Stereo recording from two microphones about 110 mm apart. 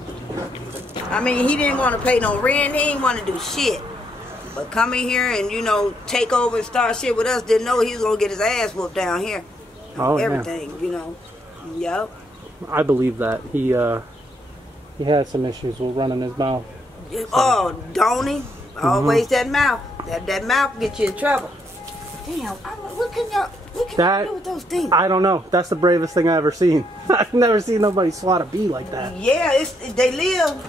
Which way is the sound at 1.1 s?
10° left (ahead or behind).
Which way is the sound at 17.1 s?
5° left (ahead or behind).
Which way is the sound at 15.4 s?
45° right (ahead or behind).